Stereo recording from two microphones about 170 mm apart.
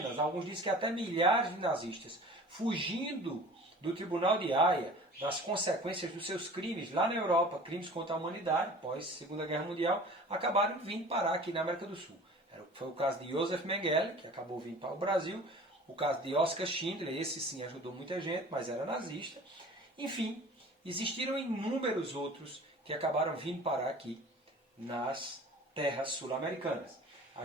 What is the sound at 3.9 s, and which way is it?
Speech, 30° right (ahead or behind).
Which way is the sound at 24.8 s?
30° right (ahead or behind).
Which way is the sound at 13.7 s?
30° right (ahead or behind).